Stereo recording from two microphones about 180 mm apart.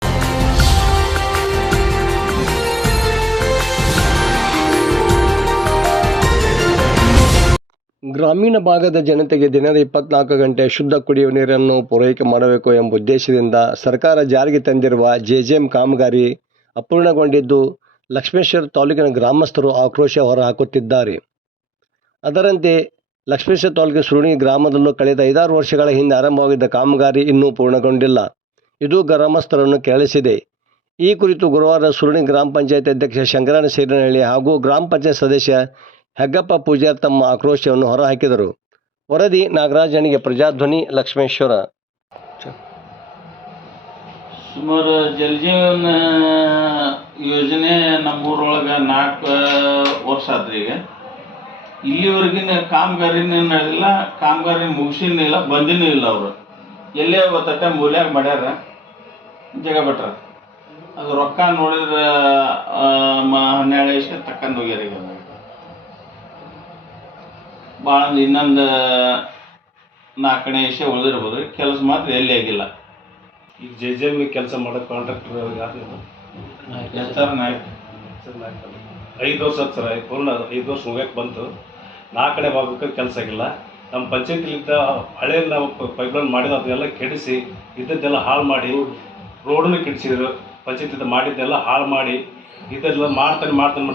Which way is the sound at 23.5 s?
45° right (ahead or behind).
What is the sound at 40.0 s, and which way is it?
A man's voice, 20° right (ahead or behind).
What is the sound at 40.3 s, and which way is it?
Speech, 5° right (ahead or behind).